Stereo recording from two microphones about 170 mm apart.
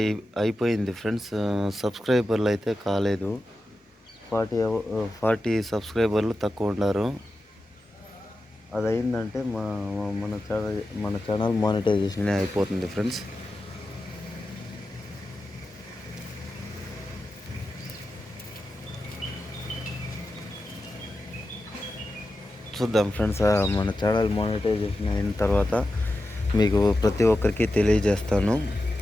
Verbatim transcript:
అయిపోయింది ఫ్రెండ్స్. సబ్స్క్రైబర్లు అయితే కాలేదు, ఫార్టీ ఫార్టీ సబ్స్క్రైబర్లు తక్కువ ఉన్నారు. అది అయిందంటే మా మన ఛానల్ మన ఛానల్ మానిటైజేషన్ అయిపోతుంది ఫ్రెండ్స్. చూద్దాం ఫ్రెండ్స్, మన ఛానల్ మానిటైజేషన్ అయిన తర్వాత మీకు ప్రతి ఒక్కరికి తెలియజేస్తాను.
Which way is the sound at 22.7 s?
Centre (ahead or behind).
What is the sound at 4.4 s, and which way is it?
Speech, 15° left (ahead or behind).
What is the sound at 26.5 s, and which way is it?
Speech, 25° left (ahead or behind).